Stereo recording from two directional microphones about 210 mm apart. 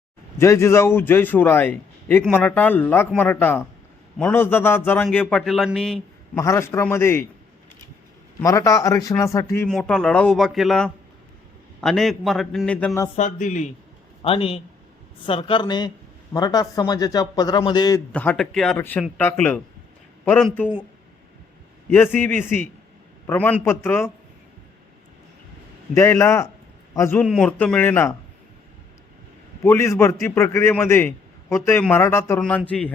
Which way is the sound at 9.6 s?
Centre (ahead or behind).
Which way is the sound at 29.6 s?
15° left (ahead or behind).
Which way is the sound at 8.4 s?
15° left (ahead or behind).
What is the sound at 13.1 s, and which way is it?
A man's voice, 35° left (ahead or behind).